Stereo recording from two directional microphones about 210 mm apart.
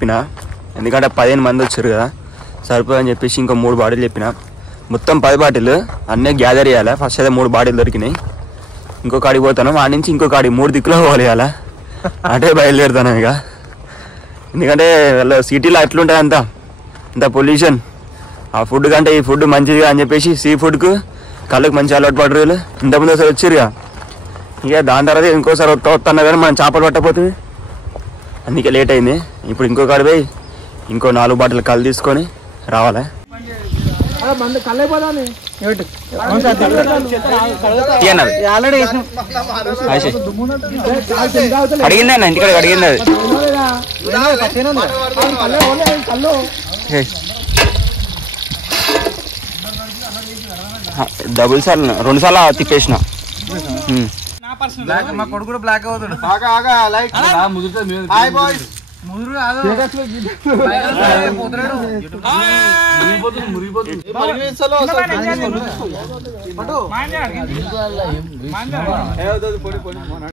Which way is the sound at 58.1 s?
10° left (ahead or behind).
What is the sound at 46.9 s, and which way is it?
Frying, 15° right (ahead or behind).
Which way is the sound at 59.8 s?
30° right (ahead or behind).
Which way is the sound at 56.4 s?
10° left (ahead or behind).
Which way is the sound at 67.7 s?
20° right (ahead or behind).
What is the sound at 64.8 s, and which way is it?
Speech, centre (ahead or behind).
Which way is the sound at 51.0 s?
10° right (ahead or behind).